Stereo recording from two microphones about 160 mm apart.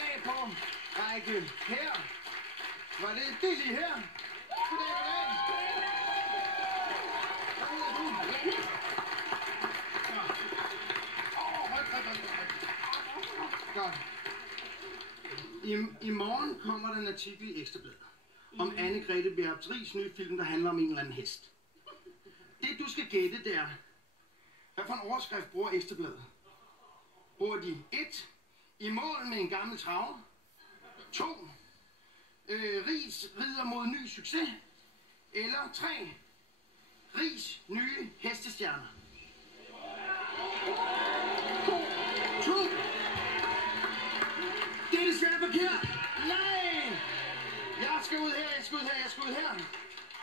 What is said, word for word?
På række her. Var det det lige her? Goddag, goddag. Hvad hedder du? Jens. Åh, ryk, ryk, ryk, ryk. Godt. I, I morgen kommer der en artikel i Ekstra Bladet om Anne-Grethe Bjarup Riis nye film, der handler om en eller anden hest. Det du skal gætte, det er, hvad for en overskrift bruger Ekstra Bladet? Bruger de et i mål med en gammel traver, to øh, Riis rider mod ny succes, eller tre Riis nye hestestjerner? To. Det er desværre forkert. Nej! Jeg skal ud her, jeg skal ud her, jeg skal ud her.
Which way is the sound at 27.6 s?
35° right (ahead or behind).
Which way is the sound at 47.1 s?
35° right (ahead or behind).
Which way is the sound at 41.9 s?
35° right (ahead or behind).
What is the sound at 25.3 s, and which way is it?
Speech, 35° right (ahead or behind).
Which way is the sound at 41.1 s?
35° right (ahead or behind).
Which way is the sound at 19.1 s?
35° right (ahead or behind).